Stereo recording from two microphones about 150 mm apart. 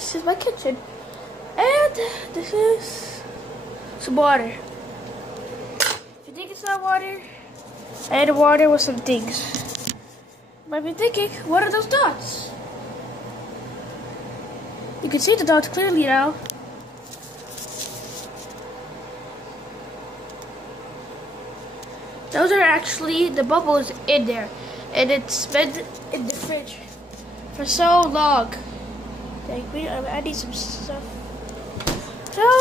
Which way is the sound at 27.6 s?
5° right (ahead or behind).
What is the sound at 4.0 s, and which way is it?
A woman's voice, 5° left (ahead or behind).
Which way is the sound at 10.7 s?
10° left (ahead or behind).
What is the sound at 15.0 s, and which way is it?
Speech, 25° left (ahead or behind).